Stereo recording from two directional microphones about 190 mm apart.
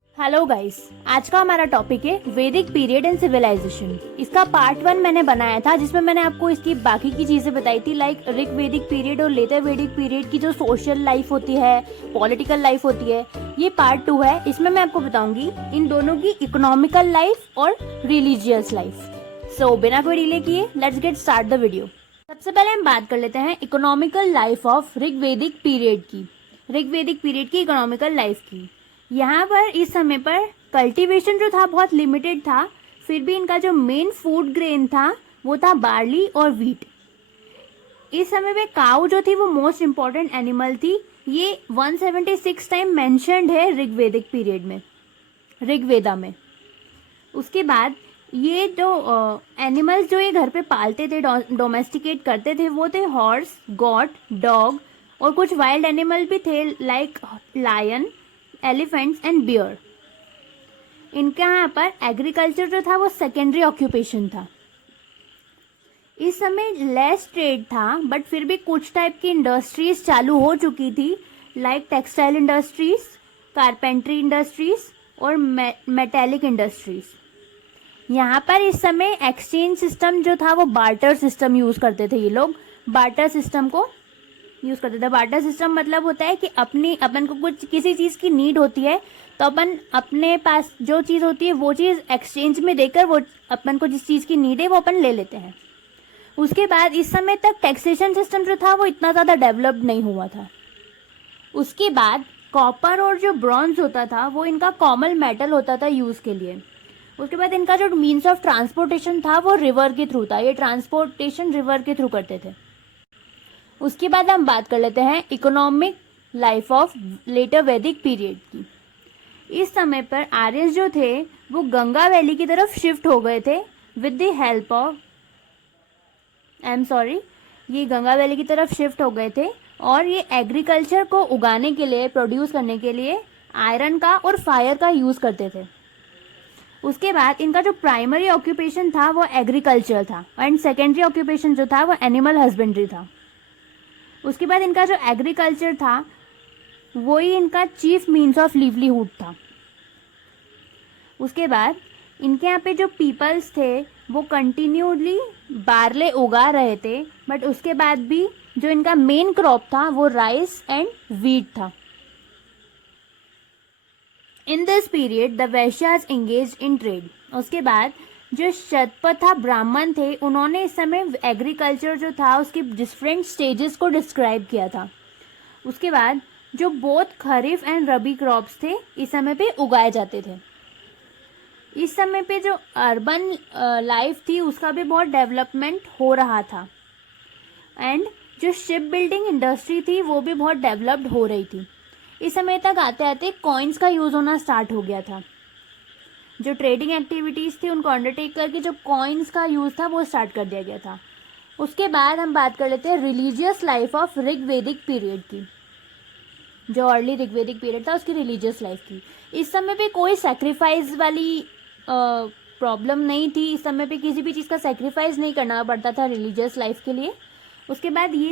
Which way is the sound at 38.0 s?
45° right (ahead or behind).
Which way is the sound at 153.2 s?
45° right (ahead or behind).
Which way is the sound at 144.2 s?
50° right (ahead or behind).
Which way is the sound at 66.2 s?
40° right (ahead or behind).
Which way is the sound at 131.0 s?
40° right (ahead or behind).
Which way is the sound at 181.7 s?
45° right (ahead or behind).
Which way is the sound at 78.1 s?
40° right (ahead or behind).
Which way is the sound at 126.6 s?
45° right (ahead or behind).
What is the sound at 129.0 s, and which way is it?
A woman's voice, 45° right (ahead or behind).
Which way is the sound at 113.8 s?
30° right (ahead or behind).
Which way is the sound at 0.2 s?
35° right (ahead or behind).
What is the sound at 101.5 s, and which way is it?
A woman's voice, 30° right (ahead or behind).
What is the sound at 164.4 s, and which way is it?
A woman's voice, 40° right (ahead or behind).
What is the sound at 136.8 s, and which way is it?
A woman's voice, 40° right (ahead or behind).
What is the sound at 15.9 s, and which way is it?
A woman's voice, 45° right (ahead or behind).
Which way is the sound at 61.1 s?
40° right (ahead or behind).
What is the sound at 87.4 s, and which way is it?
A woman's voice, 40° right (ahead or behind).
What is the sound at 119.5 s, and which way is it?
A woman's voice, 45° right (ahead or behind).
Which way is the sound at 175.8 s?
50° right (ahead or behind).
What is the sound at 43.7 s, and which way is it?
A woman's voice, 45° right (ahead or behind).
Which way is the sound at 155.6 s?
35° right (ahead or behind).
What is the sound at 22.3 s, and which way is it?
A woman's voice, 30° right (ahead or behind).